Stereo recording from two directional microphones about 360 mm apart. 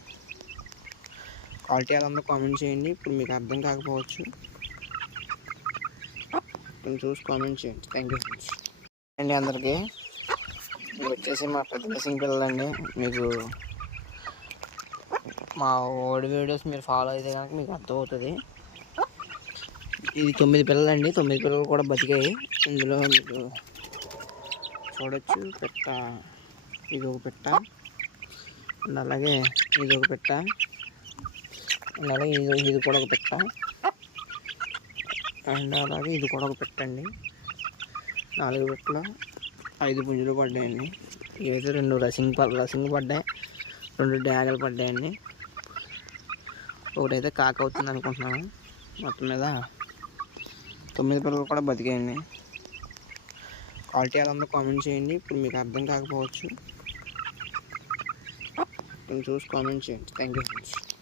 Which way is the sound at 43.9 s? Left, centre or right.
Left.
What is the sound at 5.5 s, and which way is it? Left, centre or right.
Chicken, right.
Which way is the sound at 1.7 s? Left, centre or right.
Left.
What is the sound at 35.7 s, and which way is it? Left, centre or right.
Speech, centre.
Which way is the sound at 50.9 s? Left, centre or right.
Centre.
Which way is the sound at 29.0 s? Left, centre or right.
Centre.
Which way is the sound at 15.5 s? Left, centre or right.
Centre.